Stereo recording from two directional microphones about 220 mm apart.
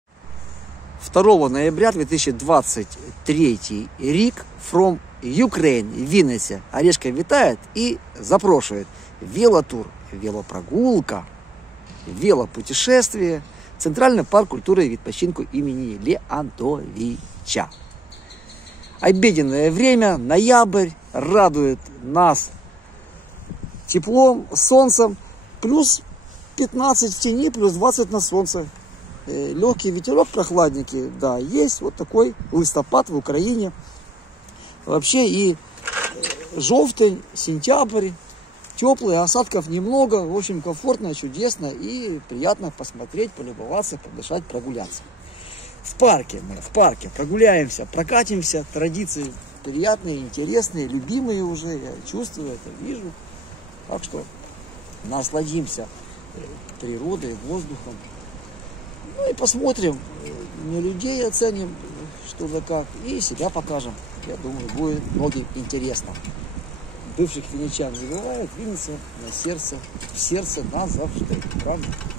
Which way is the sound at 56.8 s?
20° left (ahead or behind).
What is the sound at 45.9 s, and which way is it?
Speech, 30° left (ahead or behind).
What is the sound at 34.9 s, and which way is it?
Speech, 20° left (ahead or behind).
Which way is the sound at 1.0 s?
Centre (ahead or behind).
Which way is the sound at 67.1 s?
25° left (ahead or behind).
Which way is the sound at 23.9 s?
10° left (ahead or behind).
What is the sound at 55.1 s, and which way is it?
Speech, 25° left (ahead or behind).